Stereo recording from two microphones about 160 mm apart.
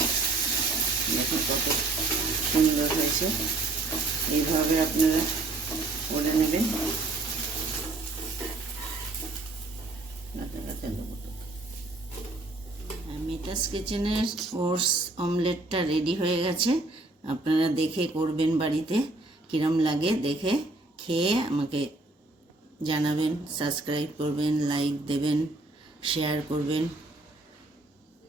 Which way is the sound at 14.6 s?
30° right (ahead or behind).